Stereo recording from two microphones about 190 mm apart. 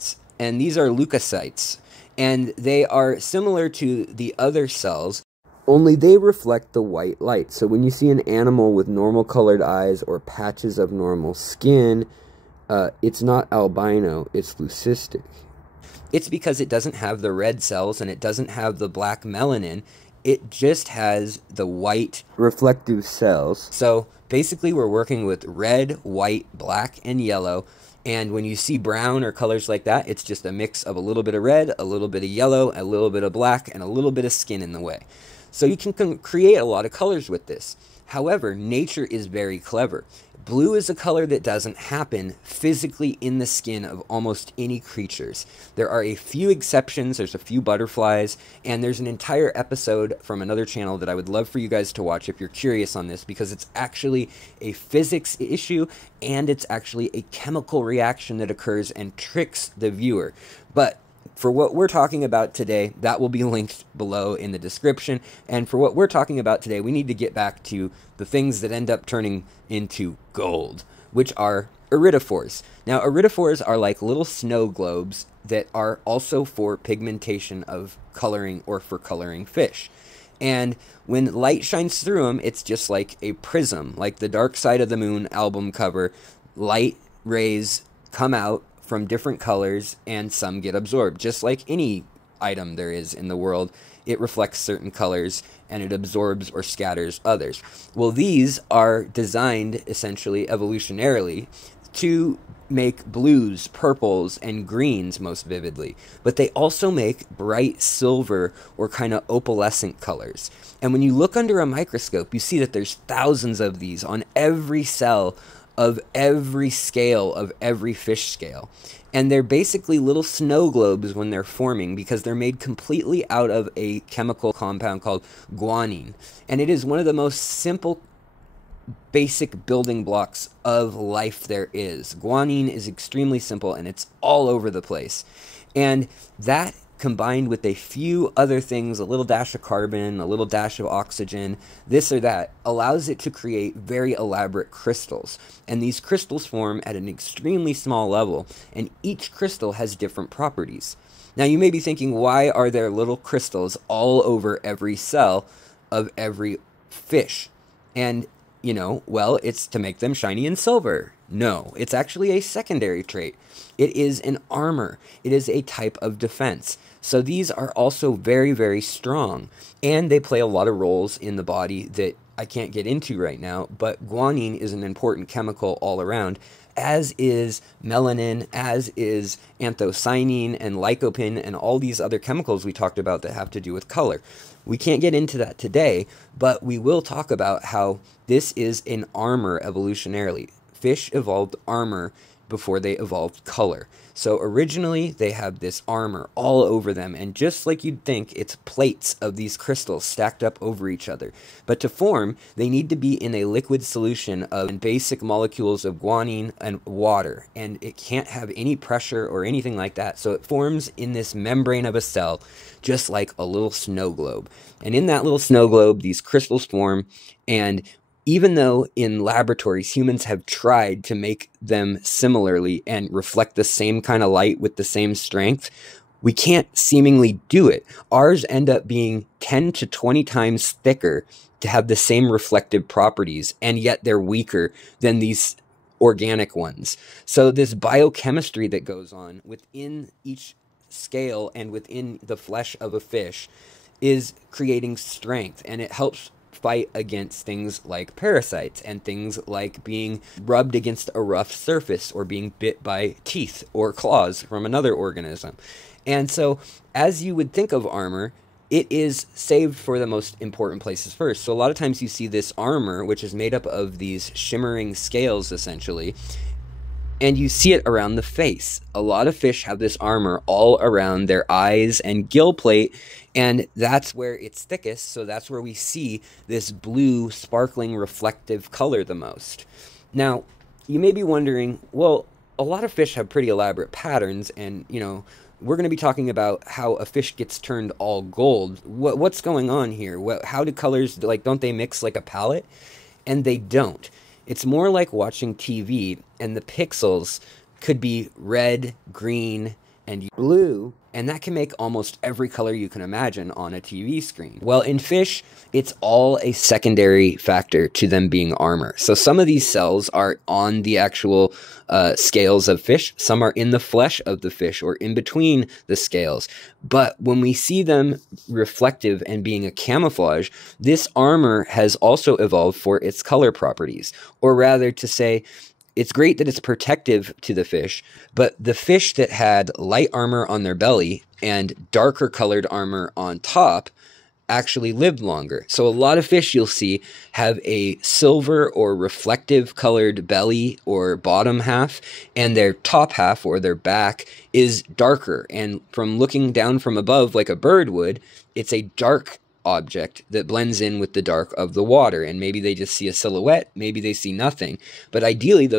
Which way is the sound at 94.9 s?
Centre (ahead or behind).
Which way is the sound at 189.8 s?
Centre (ahead or behind).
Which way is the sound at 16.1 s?
5° right (ahead or behind).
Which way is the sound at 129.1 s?
5° left (ahead or behind).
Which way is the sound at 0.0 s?
Centre (ahead or behind).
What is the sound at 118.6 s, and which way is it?
Speech, centre (ahead or behind).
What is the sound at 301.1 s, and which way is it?
Speech, 5° left (ahead or behind).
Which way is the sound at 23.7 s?
5° right (ahead or behind).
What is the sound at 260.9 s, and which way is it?
Speech, 5° right (ahead or behind).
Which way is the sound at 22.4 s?
20° right (ahead or behind).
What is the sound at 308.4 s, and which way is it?
Speech, centre (ahead or behind).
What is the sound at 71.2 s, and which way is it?
Speech, 5° right (ahead or behind).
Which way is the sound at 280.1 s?
10° right (ahead or behind).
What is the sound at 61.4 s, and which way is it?
Speech, 15° right (ahead or behind).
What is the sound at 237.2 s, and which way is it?
Speech, centre (ahead or behind).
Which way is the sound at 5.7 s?
20° right (ahead or behind).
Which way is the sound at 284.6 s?
Centre (ahead or behind).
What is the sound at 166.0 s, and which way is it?
Speech, 5° right (ahead or behind).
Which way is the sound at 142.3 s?
Centre (ahead or behind).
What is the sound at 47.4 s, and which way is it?
Speech, 5° left (ahead or behind).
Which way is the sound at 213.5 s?
Centre (ahead or behind).